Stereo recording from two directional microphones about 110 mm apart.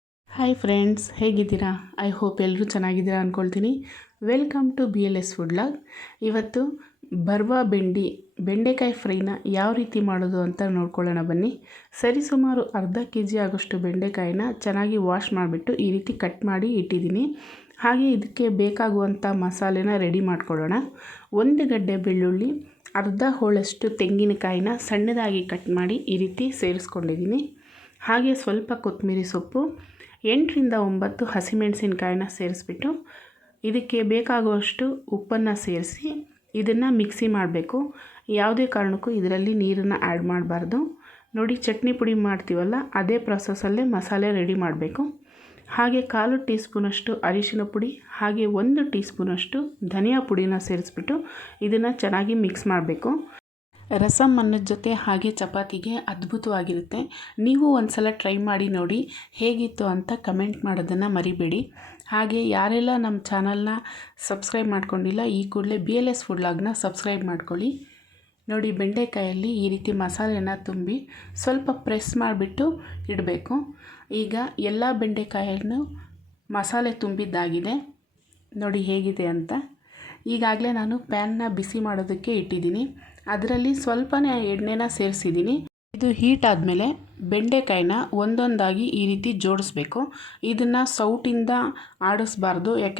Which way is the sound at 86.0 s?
90° left.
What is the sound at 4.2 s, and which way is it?
Speech, 30° left (ahead or behind).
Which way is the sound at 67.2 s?
40° left (ahead or behind).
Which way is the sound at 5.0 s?
40° left (ahead or behind).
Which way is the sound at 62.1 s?
45° left (ahead or behind).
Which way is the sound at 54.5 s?
80° left.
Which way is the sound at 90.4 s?
55° left (ahead or behind).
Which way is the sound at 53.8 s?
85° left.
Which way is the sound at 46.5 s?
15° left (ahead or behind).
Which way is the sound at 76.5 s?
35° left (ahead or behind).